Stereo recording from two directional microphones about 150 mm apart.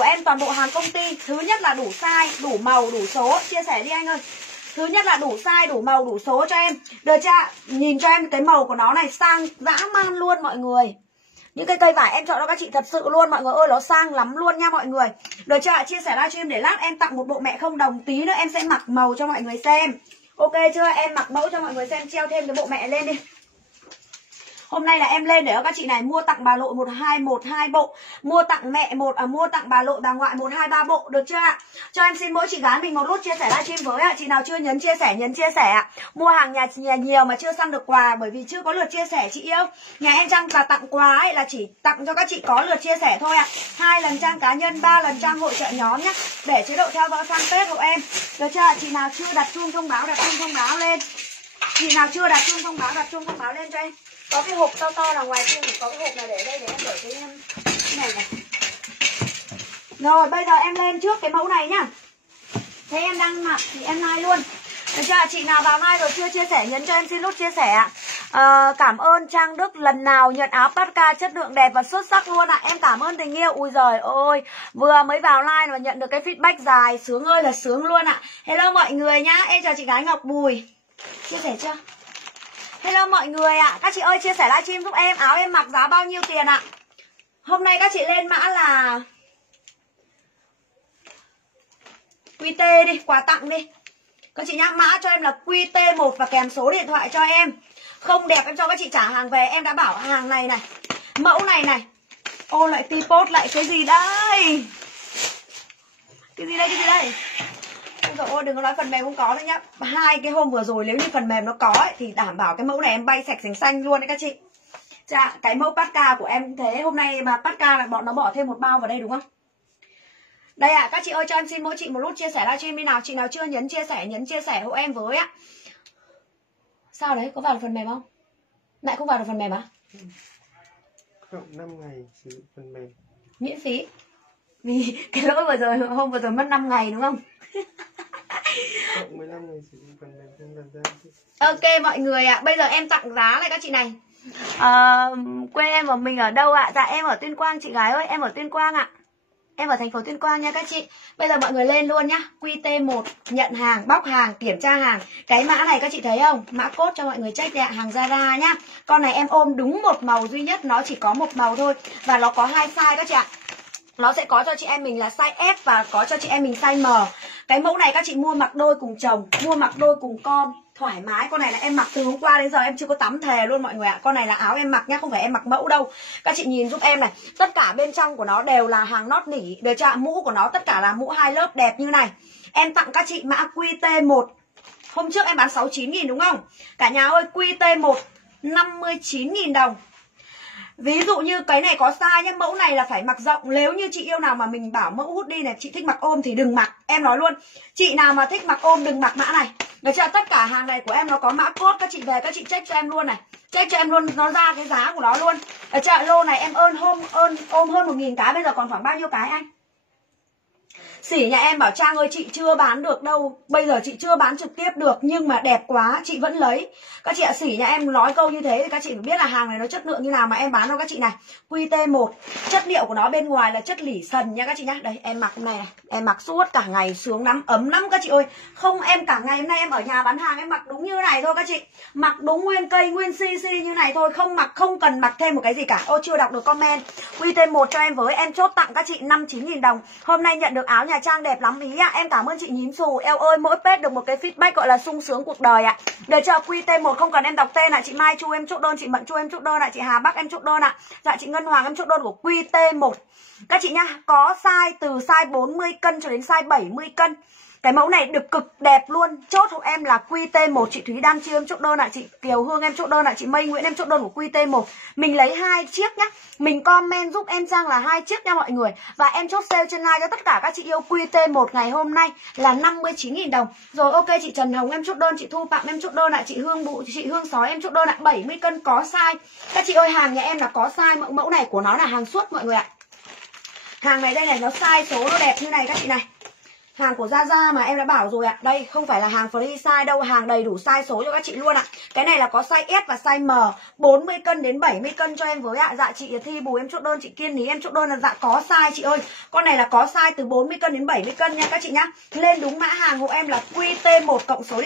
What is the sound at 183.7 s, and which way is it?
Speech, 20° left (ahead or behind).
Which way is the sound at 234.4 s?
20° left (ahead or behind).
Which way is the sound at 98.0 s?
30° left (ahead or behind).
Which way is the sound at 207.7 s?
25° left (ahead or behind).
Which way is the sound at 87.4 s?
30° left (ahead or behind).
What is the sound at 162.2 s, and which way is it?
Speech, 30° left (ahead or behind).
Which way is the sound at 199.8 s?
30° left (ahead or behind).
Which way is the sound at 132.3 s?
20° left (ahead or behind).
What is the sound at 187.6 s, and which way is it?
Speech, 25° left (ahead or behind).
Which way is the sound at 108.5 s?
25° left (ahead or behind).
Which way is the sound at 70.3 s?
10° left (ahead or behind).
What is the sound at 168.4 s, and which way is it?
Speech, 20° left (ahead or behind).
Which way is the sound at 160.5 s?
25° left (ahead or behind).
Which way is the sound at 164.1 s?
30° left (ahead or behind).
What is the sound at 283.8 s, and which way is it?
Speech, 25° left (ahead or behind).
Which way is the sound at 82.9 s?
25° left (ahead or behind).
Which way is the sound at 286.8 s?
30° left (ahead or behind).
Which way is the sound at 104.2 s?
15° left (ahead or behind).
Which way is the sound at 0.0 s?
20° left (ahead or behind).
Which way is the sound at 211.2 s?
25° left (ahead or behind).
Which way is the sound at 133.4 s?
25° left (ahead or behind).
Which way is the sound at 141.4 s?
25° left (ahead or behind).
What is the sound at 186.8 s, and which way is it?
Speech, 25° left (ahead or behind).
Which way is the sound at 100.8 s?
10° left (ahead or behind).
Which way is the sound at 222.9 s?
30° left (ahead or behind).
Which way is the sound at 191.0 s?
25° left (ahead or behind).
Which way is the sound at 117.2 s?
20° left (ahead or behind).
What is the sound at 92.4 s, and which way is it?
Speech, 30° left (ahead or behind).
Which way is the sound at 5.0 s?
20° left (ahead or behind).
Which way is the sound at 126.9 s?
25° left (ahead or behind).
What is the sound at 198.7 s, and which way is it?
Speech, 15° left (ahead or behind).